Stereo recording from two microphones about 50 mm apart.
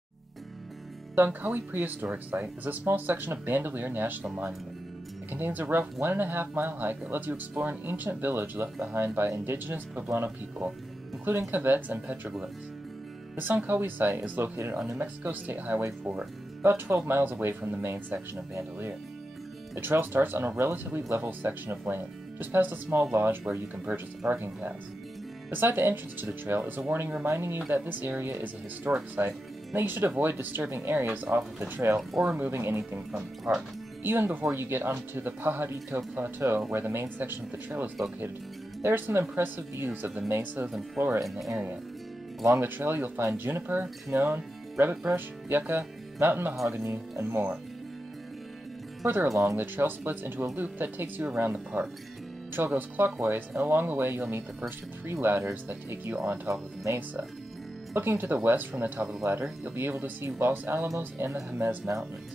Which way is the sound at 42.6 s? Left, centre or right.
Right.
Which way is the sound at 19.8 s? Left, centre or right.
Right.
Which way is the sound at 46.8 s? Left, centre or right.
Right.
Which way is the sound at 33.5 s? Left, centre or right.
Right.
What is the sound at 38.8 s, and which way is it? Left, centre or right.
Speech, right.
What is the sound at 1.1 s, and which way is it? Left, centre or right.
Speech, right.